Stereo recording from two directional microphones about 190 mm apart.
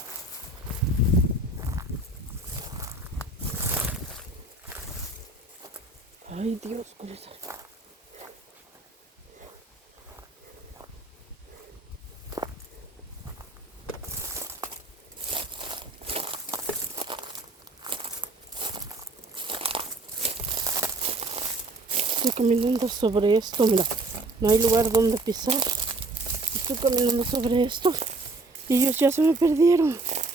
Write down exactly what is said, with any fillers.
Ay, Dios, con esa. Estoy caminando sobre esto, mira, no hay lugar donde pisar. Estoy caminando sobre esto y ellos ya se me perdieron.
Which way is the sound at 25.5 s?
25° right (ahead or behind).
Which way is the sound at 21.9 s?
25° right (ahead or behind).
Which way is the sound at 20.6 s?
20° right (ahead or behind).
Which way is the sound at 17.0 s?
25° right (ahead or behind).